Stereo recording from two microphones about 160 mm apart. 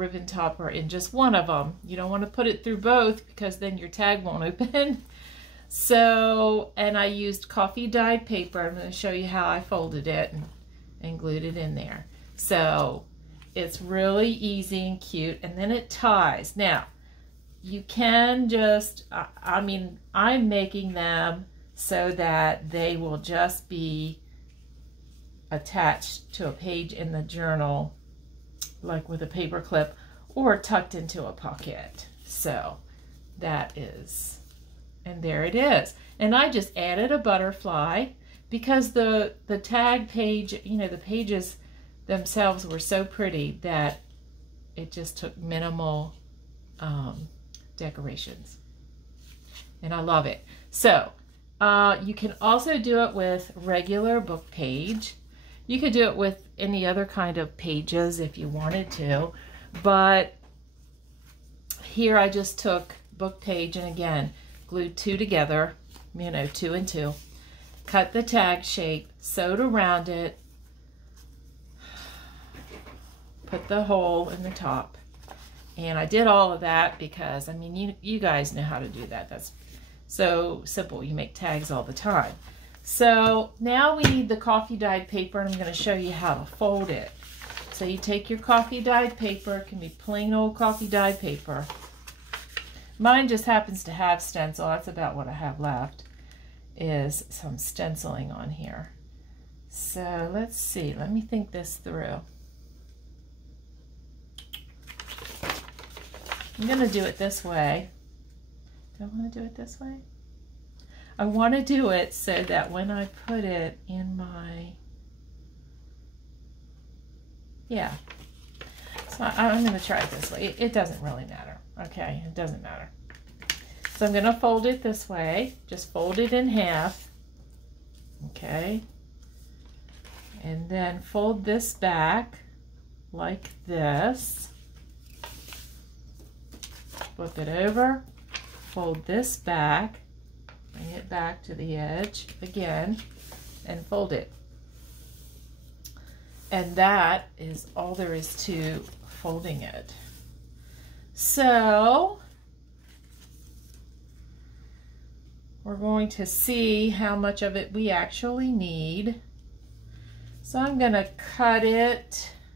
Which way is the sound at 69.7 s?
35° right (ahead or behind).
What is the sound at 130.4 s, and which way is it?
Speech, 35° right (ahead or behind).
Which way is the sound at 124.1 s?
35° right (ahead or behind).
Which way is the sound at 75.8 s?
35° right (ahead or behind).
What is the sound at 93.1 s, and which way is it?
A woman's voice, 40° right (ahead or behind).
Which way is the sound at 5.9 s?
35° right (ahead or behind).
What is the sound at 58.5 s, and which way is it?
Speech, 45° right (ahead or behind).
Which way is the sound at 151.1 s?
35° right (ahead or behind).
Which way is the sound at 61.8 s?
35° right (ahead or behind).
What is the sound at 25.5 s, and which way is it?
A woman's voice, 35° right (ahead or behind).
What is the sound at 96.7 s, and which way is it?
A woman's voice, 35° right (ahead or behind).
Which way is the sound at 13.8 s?
35° right (ahead or behind).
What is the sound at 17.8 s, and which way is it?
Speech, 35° right (ahead or behind).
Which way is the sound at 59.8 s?
25° right (ahead or behind).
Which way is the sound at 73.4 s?
35° right (ahead or behind).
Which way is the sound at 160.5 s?
30° right (ahead or behind).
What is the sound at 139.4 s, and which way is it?
Speech, 30° right (ahead or behind).